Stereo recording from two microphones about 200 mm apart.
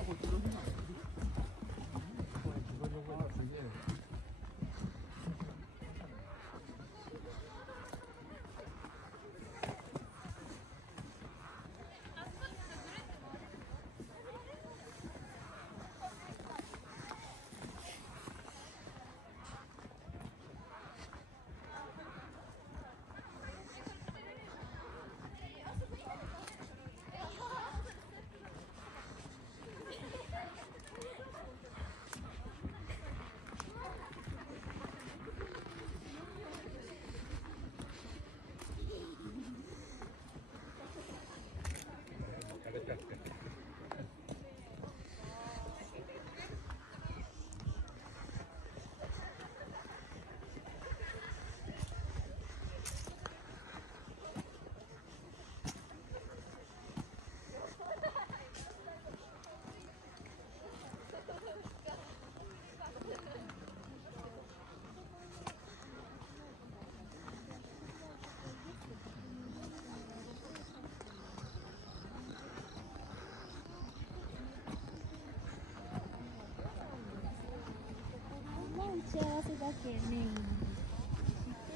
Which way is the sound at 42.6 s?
50° right (ahead or behind).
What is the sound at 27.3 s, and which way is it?
Music, 25° right (ahead or behind).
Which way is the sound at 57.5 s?
35° right (ahead or behind).